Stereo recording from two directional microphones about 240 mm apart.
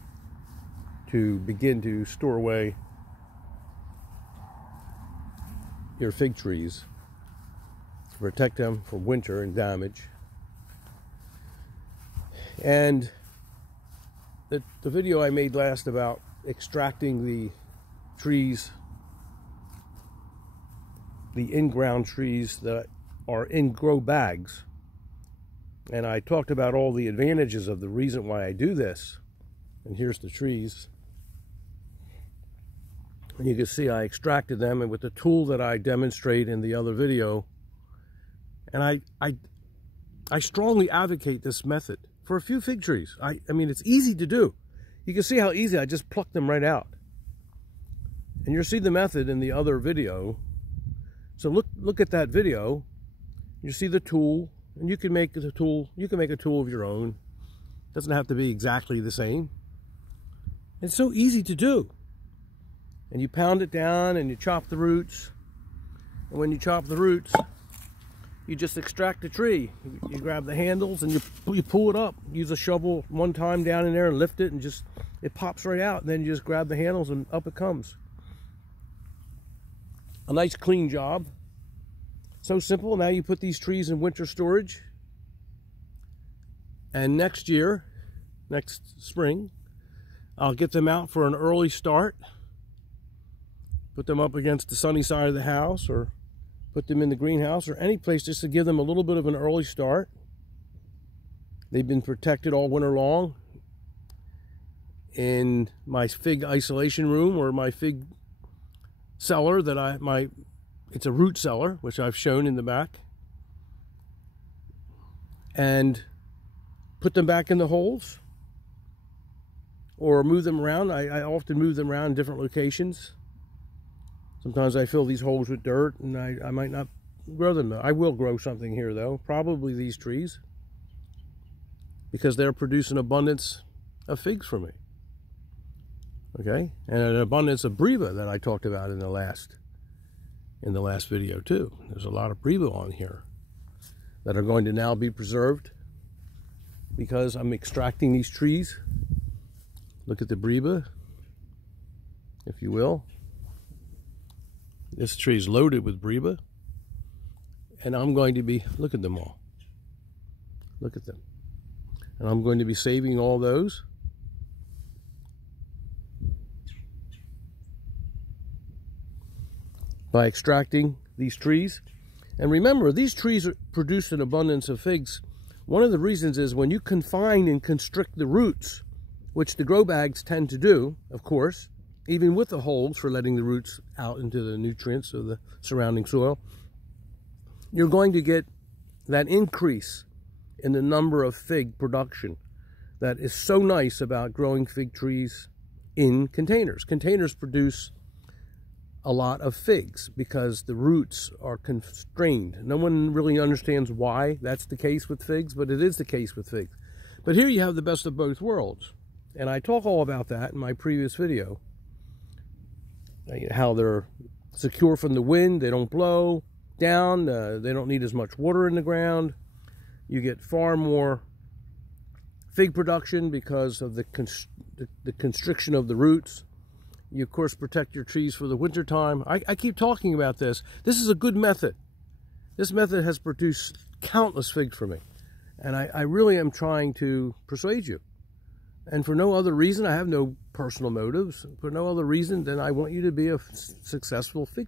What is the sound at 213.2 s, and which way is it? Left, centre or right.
Speech, centre.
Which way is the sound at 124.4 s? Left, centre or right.
Centre.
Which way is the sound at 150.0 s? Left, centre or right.
Centre.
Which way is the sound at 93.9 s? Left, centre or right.
Left.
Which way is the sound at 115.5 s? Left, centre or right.
Centre.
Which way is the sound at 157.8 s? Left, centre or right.
Left.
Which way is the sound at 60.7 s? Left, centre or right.
Left.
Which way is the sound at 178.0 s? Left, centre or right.
Centre.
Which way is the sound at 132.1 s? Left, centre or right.
Centre.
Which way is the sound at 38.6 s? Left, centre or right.
Centre.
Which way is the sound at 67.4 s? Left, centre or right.
Centre.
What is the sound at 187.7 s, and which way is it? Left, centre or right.
Speech, centre.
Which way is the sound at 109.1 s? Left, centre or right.
Left.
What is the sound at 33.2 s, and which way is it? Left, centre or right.
Speech, centre.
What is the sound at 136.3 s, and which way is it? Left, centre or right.
Speech, centre.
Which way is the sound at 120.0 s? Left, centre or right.
Centre.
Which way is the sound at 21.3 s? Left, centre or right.
Centre.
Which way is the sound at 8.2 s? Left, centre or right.
Centre.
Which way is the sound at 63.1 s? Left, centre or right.
Centre.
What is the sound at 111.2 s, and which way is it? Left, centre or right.
Speech, left.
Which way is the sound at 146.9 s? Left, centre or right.
Centre.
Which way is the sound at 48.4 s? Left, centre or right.
Centre.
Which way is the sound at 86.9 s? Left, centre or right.
Centre.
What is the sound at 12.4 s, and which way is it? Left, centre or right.
Speech, centre.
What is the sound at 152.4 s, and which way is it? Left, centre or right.
Speech, centre.